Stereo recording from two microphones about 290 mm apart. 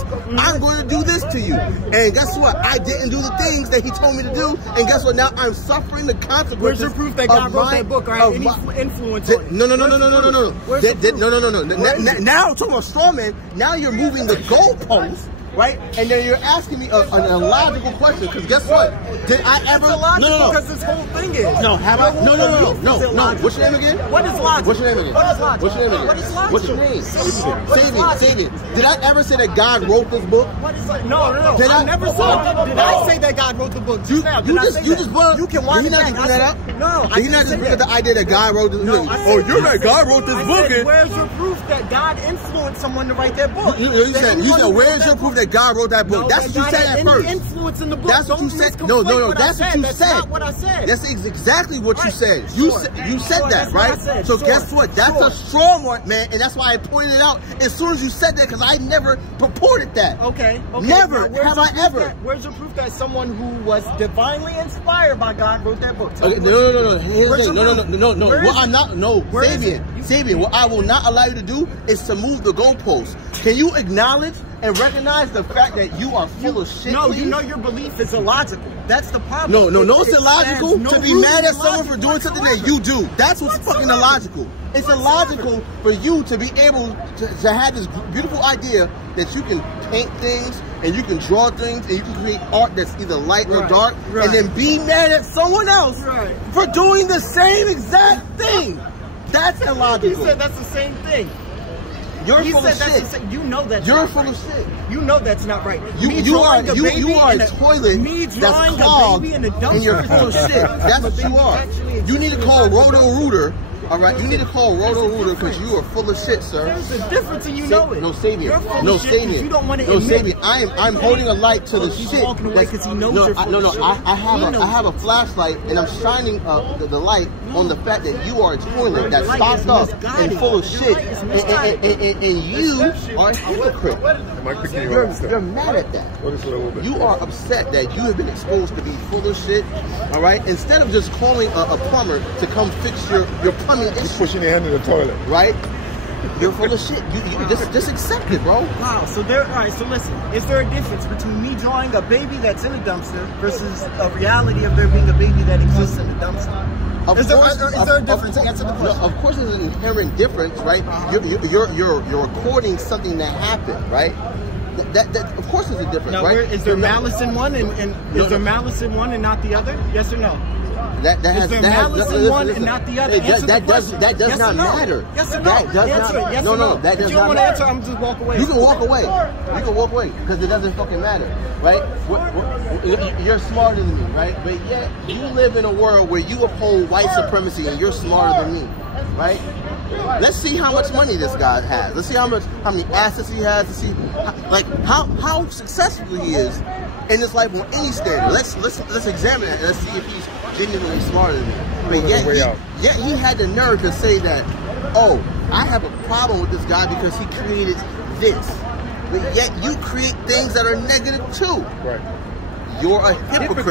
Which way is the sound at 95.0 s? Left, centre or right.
Centre.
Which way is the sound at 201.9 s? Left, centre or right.
Centre.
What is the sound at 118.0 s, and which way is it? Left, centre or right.
A man's voice, centre.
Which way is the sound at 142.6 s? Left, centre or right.
Centre.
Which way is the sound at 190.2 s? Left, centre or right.
Centre.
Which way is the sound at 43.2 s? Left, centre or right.
Centre.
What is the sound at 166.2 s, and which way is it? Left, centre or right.
Speech, centre.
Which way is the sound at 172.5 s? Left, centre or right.
Centre.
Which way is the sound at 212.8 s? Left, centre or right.
Centre.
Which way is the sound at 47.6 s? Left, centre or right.
Centre.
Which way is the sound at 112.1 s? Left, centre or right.
Centre.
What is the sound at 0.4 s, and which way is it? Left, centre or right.
A man's voice, centre.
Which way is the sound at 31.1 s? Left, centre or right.
Centre.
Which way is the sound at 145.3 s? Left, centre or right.
Centre.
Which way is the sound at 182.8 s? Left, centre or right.
Centre.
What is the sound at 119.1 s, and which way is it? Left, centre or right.
Speech, centre.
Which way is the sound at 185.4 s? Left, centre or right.
Centre.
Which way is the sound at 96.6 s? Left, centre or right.
Centre.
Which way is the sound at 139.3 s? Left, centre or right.
Centre.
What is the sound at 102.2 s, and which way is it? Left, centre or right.
A man's voice, centre.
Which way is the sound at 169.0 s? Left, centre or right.
Centre.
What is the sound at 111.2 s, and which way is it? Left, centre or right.
Speech, left.